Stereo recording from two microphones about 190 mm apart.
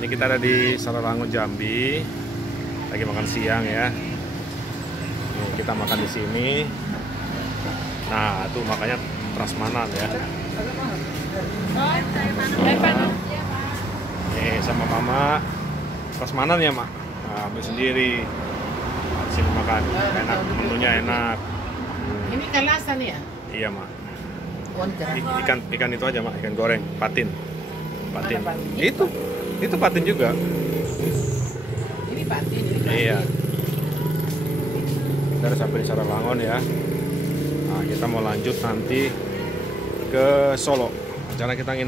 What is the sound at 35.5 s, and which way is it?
Speech, 10° left (ahead or behind).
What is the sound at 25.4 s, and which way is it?
Speech, 15° left (ahead or behind).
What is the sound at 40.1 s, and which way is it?
Speech, centre (ahead or behind).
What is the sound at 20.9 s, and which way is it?
Vehicle, 10° left (ahead or behind).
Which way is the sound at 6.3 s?
25° left (ahead or behind).